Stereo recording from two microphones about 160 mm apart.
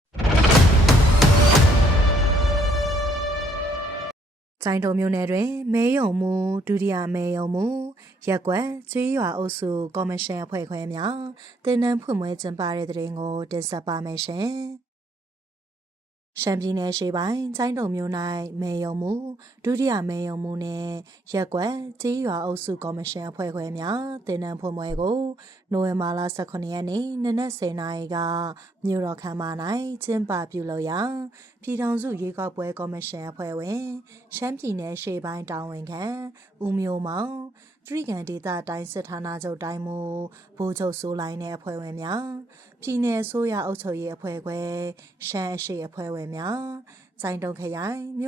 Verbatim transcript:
စိုင်းတုံမျိုးနယ်တွင်မဲယုံမှုဒုတိယမဲယုံမှုရက်ကွက်ကျွေးရွာအုပ်စုကော်မရှင်အဖွဲ့ခွဲများတင်နန်းဖွင့်ပွဲကျင်းပတဲ့တဲ့ရင်ကိုတင်ဆက်ပါမယ်ရှင်။ရှမ်းပြည်နယ်ရှေ့ပိုင်းစိုင်းတုံမျိုး၌မဲယုံမှုဒုတိယမဲယုံမှုနှင့်ရက်ကွက်ကျွေးရွာအုပ်စုကော်မရှင်အဖွဲ့ခွဲများတင်နန်းဖွင့်ပွဲကိုနိုဝင်ဘာလ十九ရက်နေ့နနက်十နာရီကမြို့တော်ခမ်းမ၌ကျင်းပပြုလုပ်ရာပြည်ထောင်စုရွေးကောက်ပွဲကော်မရှင်အဖွဲ့ဝင်ရှမ်းပြည်နယ်ရှေ့ပိုင်းတာဝန်ခံဦးမျိုးမောင်တရိကန်ဒေသတိုင်းစစ်ဌာနချုပ်တိုင်းမှူးဗိုလ်ချုပ်စိုးလိုင်းနဲ့အဖွဲ့ဝင်များပြည်내အစိုးရအုပ်ချုပ်ရေးအဖွဲ့ခွဲရှမ်းအရှိအဖွဲ့ဝင်များစိုင်းတုံခရိုင်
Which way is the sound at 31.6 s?
10° right (ahead or behind).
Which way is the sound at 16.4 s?
20° right (ahead or behind).